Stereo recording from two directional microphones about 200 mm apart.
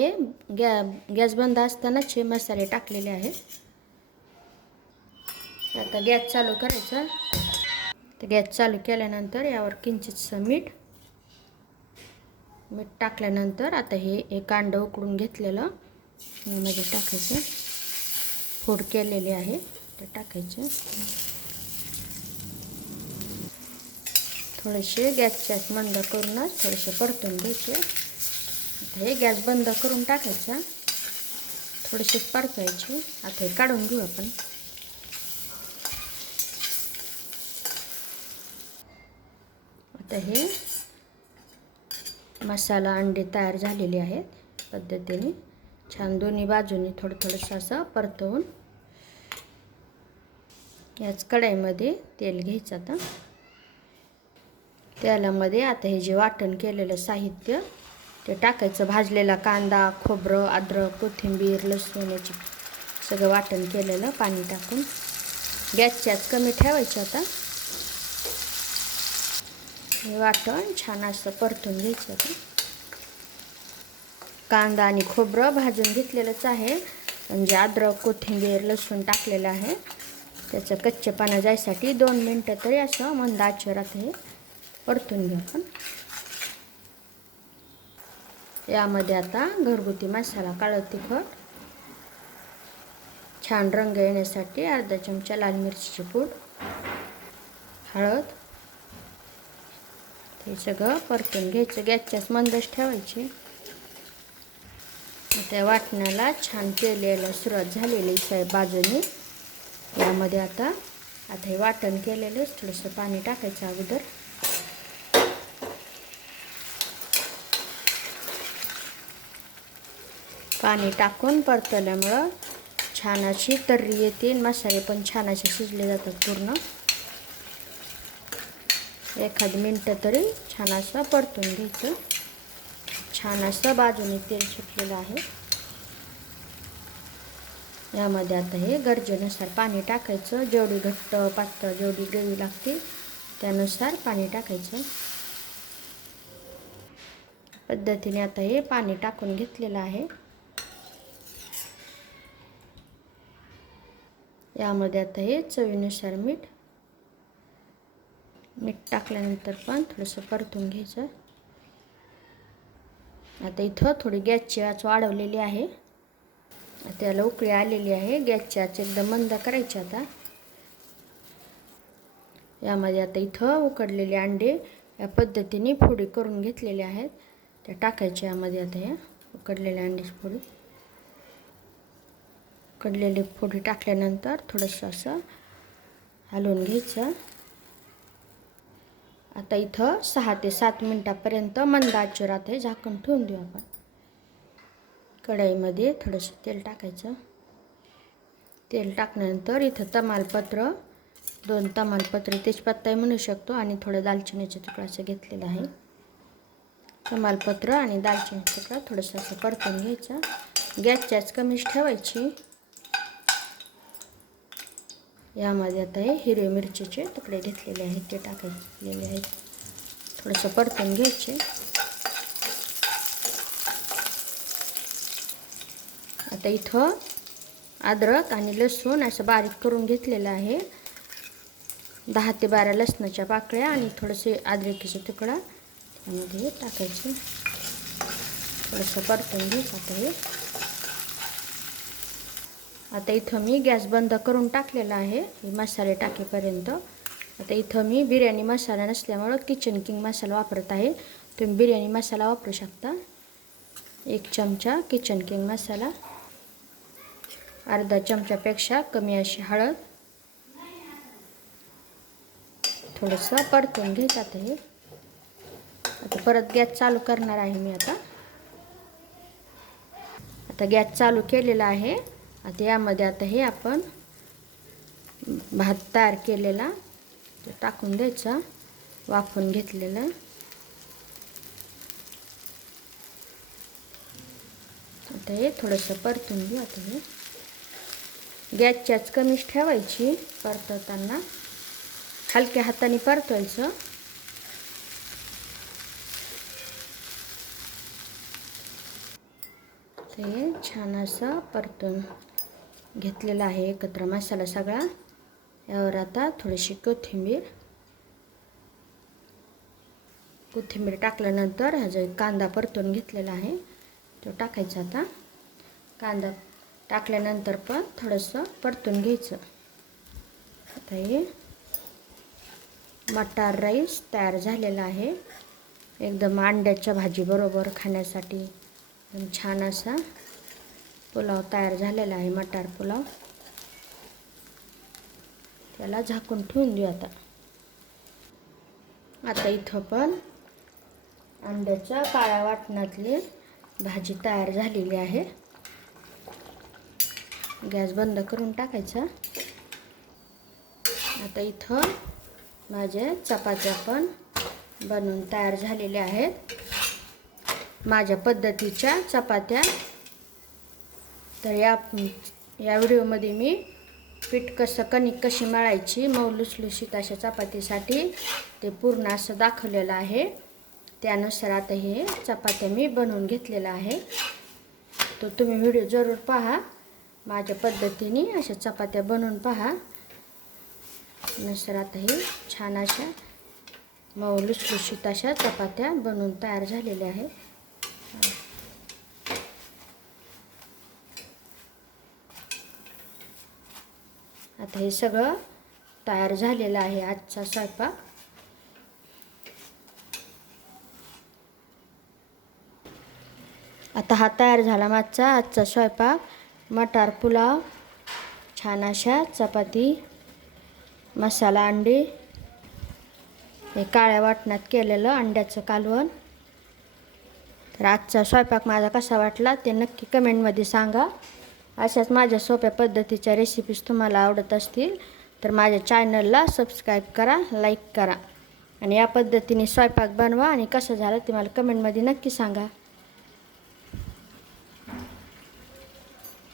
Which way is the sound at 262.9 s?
50° right (ahead or behind).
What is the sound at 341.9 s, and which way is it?
Speech, 35° right (ahead or behind).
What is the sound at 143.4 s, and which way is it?
A woman's voice, 50° right (ahead or behind).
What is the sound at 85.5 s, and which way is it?
Speech, 50° right (ahead or behind).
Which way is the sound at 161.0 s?
50° right (ahead or behind).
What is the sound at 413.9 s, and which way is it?
Speech, 35° right (ahead or behind).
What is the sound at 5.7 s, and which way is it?
A woman's voice, 55° right (ahead or behind).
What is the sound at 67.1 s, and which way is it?
A woman's voice, 40° right (ahead or behind).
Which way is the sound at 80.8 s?
50° right (ahead or behind).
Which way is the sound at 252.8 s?
40° right (ahead or behind).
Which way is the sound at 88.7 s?
50° right (ahead or behind).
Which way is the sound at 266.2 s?
50° right (ahead or behind).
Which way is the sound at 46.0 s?
50° right (ahead or behind).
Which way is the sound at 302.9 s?
50° right (ahead or behind).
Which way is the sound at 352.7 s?
40° right (ahead or behind).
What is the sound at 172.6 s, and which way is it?
A woman's voice, 45° right (ahead or behind).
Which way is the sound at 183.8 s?
50° right (ahead or behind).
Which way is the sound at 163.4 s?
40° right (ahead or behind).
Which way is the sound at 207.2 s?
50° right (ahead or behind).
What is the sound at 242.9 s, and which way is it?
Speech, 50° right (ahead or behind).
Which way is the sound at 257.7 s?
50° right (ahead or behind).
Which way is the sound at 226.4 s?
50° right (ahead or behind).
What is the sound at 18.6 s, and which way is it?
A woman's voice, 50° right (ahead or behind).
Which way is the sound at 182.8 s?
50° right (ahead or behind).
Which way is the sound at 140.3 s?
45° right (ahead or behind).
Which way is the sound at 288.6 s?
50° right (ahead or behind).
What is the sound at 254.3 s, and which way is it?
Speech, 45° right (ahead or behind).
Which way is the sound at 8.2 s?
40° right (ahead or behind).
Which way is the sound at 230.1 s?
45° right (ahead or behind).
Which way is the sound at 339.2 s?
50° right (ahead or behind).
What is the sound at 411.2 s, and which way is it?
A woman's voice, 30° right (ahead or behind).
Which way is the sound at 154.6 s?
40° right (ahead or behind).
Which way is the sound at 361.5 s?
45° right (ahead or behind).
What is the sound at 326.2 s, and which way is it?
Speech, 50° right (ahead or behind).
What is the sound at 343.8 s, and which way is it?
Speech, 35° right (ahead or behind).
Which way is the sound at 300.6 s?
50° right (ahead or behind).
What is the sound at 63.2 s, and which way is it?
A woman's voice, 40° right (ahead or behind).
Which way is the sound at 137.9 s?
45° right (ahead or behind).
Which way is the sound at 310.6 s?
50° right (ahead or behind).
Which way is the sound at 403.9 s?
35° right (ahead or behind).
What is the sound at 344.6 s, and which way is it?
A woman's voice, 40° right (ahead or behind).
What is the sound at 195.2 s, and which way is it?
A woman's voice, 40° right (ahead or behind).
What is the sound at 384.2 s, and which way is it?
Speech, 40° right (ahead or behind).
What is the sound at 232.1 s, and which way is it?
Speech, 45° right (ahead or behind).